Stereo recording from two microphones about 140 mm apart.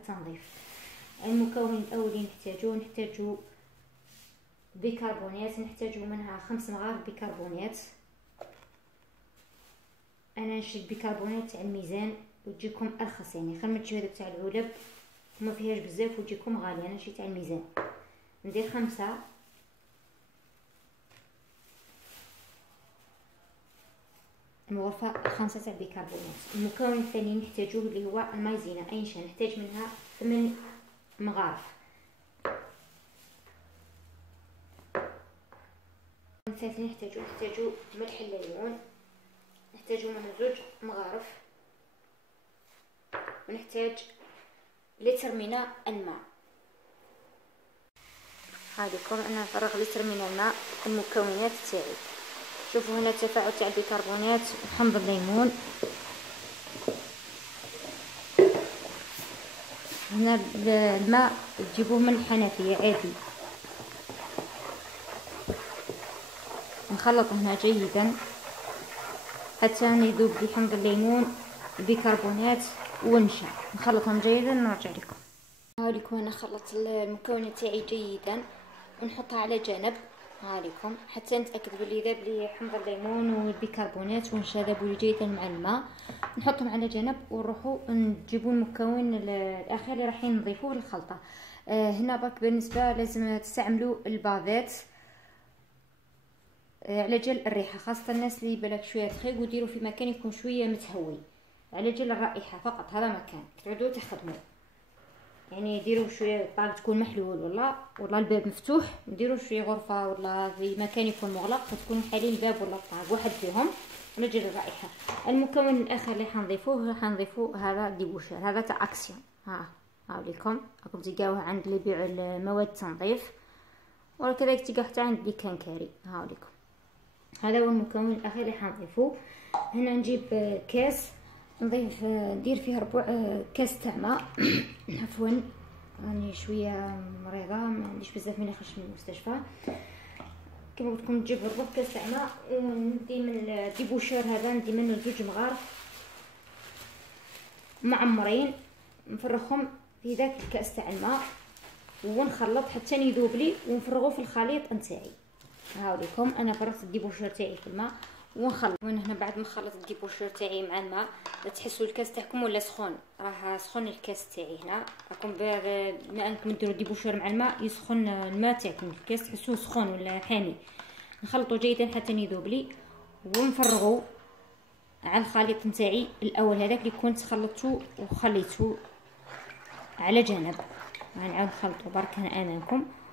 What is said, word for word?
التنظيف. المكون الاولي نحتاجو نحتاجو بيكربونات، نحتاجو منها خمس مغارف بيكربونات. انا نشري بيكربونات تاع الميزان وتجيكم ارخص، يعني خير ما تجيو هذوك تاع العلب وما فيهاش بزاف وتجيكم غاليه. انا نشري تاع الميزان. ندير خمسة مغرفه خمسه تاع بيكربونات. المكون الثاني نحتاجوه اللي هو المايزينا اينشا، نحتاج منها ثمان مغارف. الثالث نحتاجو نحتاجو ملح الليمون، نحتاجو منه زوج مغارف، ونحتاج لتر من الماء. هاديكم انا نفرغ لتر من الماء المكونات تاعي. شوفوا هنا التفاعل تاع البيكربونات وحمض الليمون، هنا الماء تجيبوه من الحنفيه عادي. نخلط هنا جيدا حتى يذوب بحمض الليمون البيكربونات والنشا. نخلطهم جيدا ونرجع لكم. هاوليكم انا خلطت المكونات تاعي جيدا ونحطها على جنب هاوليكم حتى نتاكد بلي ذاب لي حمض الليمون والبيكربونات ونشا ذابوا جيدا مع الماء. نحطهم على جنب ونروحوا نجيبوا المكون الاخير اللي راح نضيفوه للخلطه. آه هنا برك بالنسبه لازم تستعملوا البافيت على جل الريحه، خاصه الناس اللي بالك شويه تخيق وديروا في مكان يكون شويه متهوي على جل الرائحه فقط. هذا مكان تعودوا تخدموا، يعني ديروا شويه الطاق تكون محلول ولا ولا الباب مفتوح، نديروا شويه غرفه ولا في مكان يكون مغلق فتكونوا حالين الباب ولا الطاق واحد فيهم على جل الرائحه. المكون الاخر اللي حنضيفوه حنضيفوه هذا ديبوشير، هذا تاع اكسيون. ها هاوليكم راكم تلقاوه عند اللي يبيعوا المواد التنظيف، وكذلك تلقاوه حتى عند اللي كنكاري. هاوليكم هذا هو المكون الاخير اللي حنضيفوه. هنا نجيب كاس نضيف ندير فيه ربع كاس تاع ماء. عفوا راني شويه مريضه ما عنديش بزاف ملي خرجت من المستشفى. كما قلت لكم نجيب ربع كاس تاع ماء وندي من الديبوشير هذا ندي منه زوج مغارف معمرين، نفرغهم في ذاك الكاس تاع الماء ونخلط حتى يذوب لي ونفرغوه في الخليط نتاعي. هاوليكم انا فرغت الديبوشير تاعي في الماء ونخلط. وانا هنا بعد ما خلطت الديبوشير تاعي مع الماء تحسوا الكاس تاعكم ولا سخون، راه سخون الكاس تاعي. هنا راكم بما انكم ديروا الديبوشير مع الماء يسخن الماء تاعكم، الكاس تحسوه سخون ولا حامي. نخلطوا جيدا حتى يذوب لي ونفرغوا على الخليط نتاعي الاول هذاك اللي كنت خلطته وخليته على جنب. غنعاود نخلطوا برك هنا امامكم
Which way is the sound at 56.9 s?
5° left (ahead or behind).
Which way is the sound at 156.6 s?
75° left (ahead or behind).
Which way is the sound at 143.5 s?
50° left (ahead or behind).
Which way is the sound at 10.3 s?
65° left (ahead or behind).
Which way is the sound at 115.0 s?
55° left (ahead or behind).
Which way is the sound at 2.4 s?
60° left (ahead or behind).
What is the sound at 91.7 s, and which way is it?
A woman's voice, 25° left (ahead or behind).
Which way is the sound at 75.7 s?
35° left (ahead or behind).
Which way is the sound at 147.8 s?
55° left (ahead or behind).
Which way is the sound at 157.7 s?
40° left (ahead or behind).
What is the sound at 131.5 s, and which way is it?
A woman's voice, 40° left (ahead or behind).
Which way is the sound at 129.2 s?
60° left (ahead or behind).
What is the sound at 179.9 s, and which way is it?
Speech, 50° left (ahead or behind).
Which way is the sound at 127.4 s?
55° left (ahead or behind).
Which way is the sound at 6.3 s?
60° left (ahead or behind).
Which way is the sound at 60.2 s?
30° left (ahead or behind).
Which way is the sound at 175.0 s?
50° left (ahead or behind).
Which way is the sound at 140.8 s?
60° left (ahead or behind).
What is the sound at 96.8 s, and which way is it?
A woman's voice, 25° left (ahead or behind).